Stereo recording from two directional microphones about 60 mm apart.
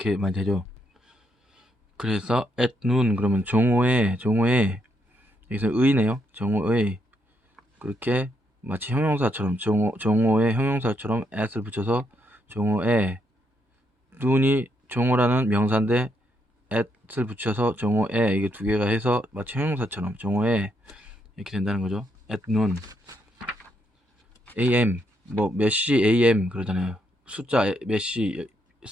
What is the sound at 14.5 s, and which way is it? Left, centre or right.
Speech, right.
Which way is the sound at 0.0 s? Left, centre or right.
Centre.